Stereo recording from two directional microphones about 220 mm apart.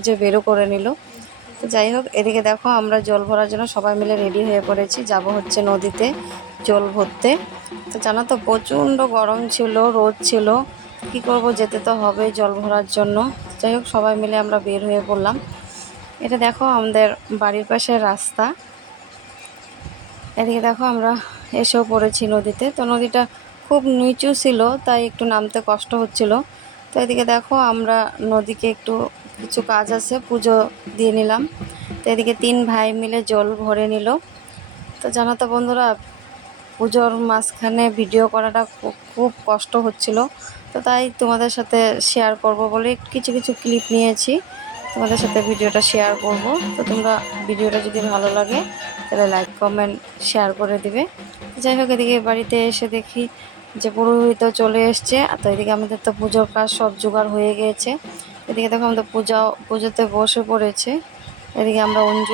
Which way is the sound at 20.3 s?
30° right (ahead or behind).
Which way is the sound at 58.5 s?
30° right (ahead or behind).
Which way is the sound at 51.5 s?
30° right (ahead or behind).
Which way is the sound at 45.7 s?
30° right (ahead or behind).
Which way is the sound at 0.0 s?
40° right (ahead or behind).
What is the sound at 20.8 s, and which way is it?
Speech, 30° right (ahead or behind).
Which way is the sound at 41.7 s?
30° right (ahead or behind).